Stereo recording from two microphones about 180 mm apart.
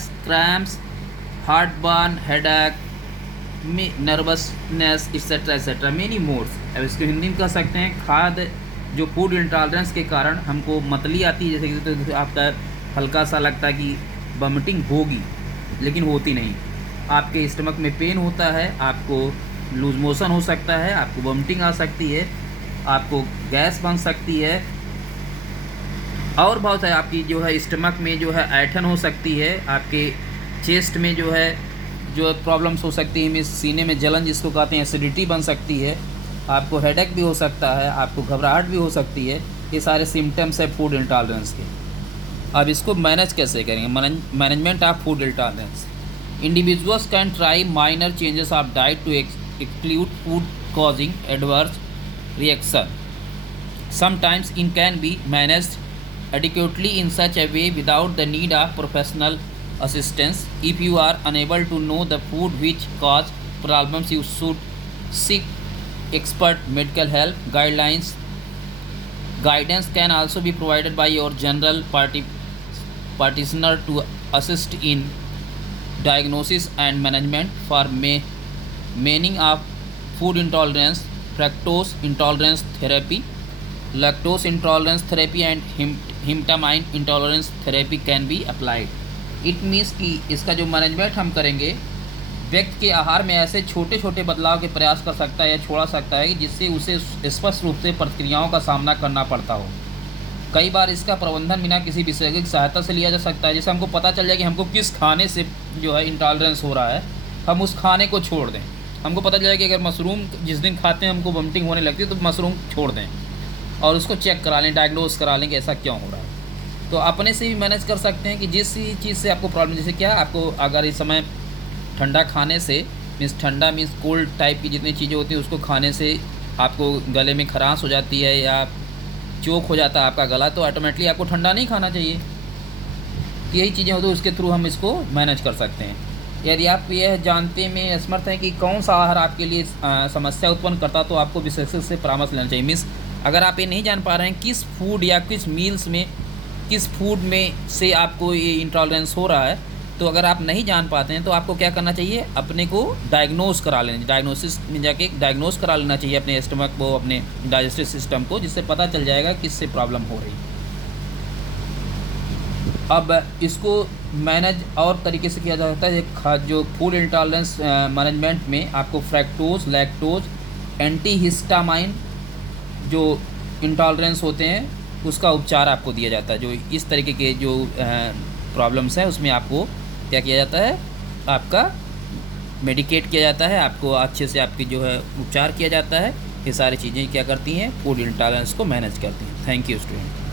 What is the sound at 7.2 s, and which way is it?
Speech, 20° right (ahead or behind).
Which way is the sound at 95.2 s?
20° right (ahead or behind).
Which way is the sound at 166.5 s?
25° right (ahead or behind).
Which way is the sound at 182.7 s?
35° right (ahead or behind).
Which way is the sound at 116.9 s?
25° right (ahead or behind).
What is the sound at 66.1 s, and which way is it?
Speech, 25° right (ahead or behind).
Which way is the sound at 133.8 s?
20° right (ahead or behind).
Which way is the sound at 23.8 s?
15° right (ahead or behind).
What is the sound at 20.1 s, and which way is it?
Speech, 15° right (ahead or behind).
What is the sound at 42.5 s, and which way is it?
Speech, 25° right (ahead or behind).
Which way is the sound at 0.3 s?
20° right (ahead or behind).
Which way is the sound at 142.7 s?
35° right (ahead or behind).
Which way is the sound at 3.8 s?
20° right (ahead or behind).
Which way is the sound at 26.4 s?
10° right (ahead or behind).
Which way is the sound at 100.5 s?
25° right (ahead or behind).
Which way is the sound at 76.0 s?
30° right (ahead or behind).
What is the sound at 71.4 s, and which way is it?
Speech, 30° right (ahead or behind).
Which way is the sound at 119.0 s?
25° right (ahead or behind).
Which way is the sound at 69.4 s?
25° right (ahead or behind).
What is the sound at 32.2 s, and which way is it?
Speech, 20° right (ahead or behind).